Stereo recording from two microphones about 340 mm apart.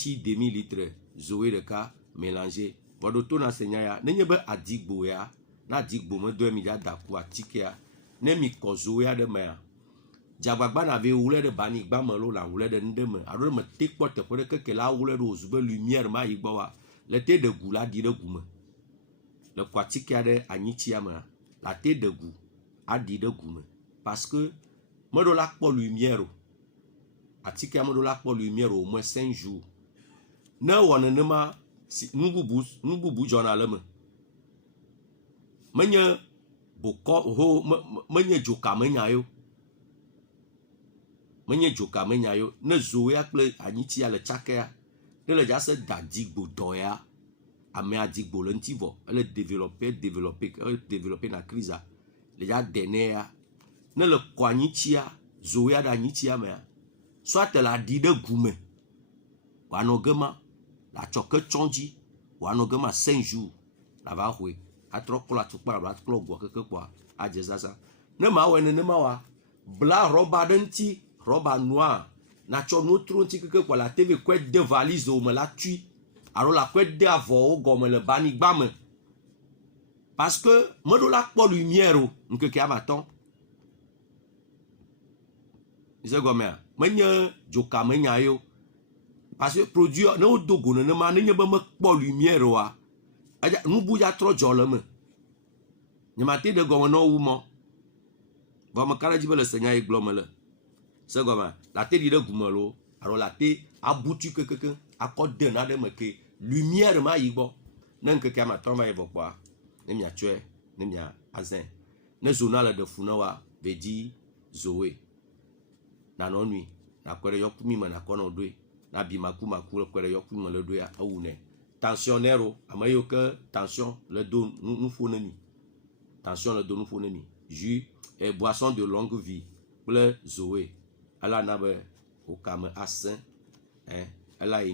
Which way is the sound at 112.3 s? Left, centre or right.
Right.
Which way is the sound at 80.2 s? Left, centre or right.
Right.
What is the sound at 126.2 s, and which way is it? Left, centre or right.
A man's voice, right.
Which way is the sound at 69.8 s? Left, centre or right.
Right.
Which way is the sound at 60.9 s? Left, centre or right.
Right.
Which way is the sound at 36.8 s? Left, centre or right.
Right.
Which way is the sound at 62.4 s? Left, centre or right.
Right.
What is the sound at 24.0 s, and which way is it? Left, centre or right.
Speech, right.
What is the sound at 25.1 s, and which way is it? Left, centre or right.
A man's voice, right.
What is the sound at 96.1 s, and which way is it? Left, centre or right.
Speech, right.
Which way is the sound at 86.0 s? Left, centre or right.
Right.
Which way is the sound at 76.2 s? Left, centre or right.
Right.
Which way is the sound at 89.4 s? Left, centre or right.
Right.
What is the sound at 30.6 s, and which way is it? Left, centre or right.
Speech, right.